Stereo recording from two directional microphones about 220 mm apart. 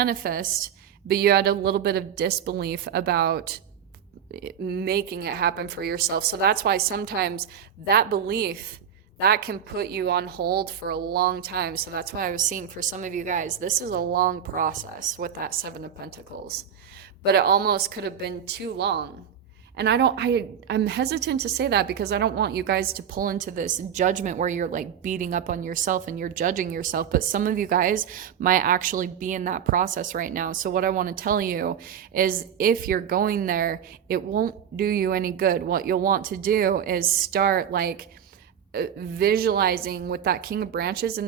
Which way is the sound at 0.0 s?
45° right (ahead or behind).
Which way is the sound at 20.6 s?
50° right (ahead or behind).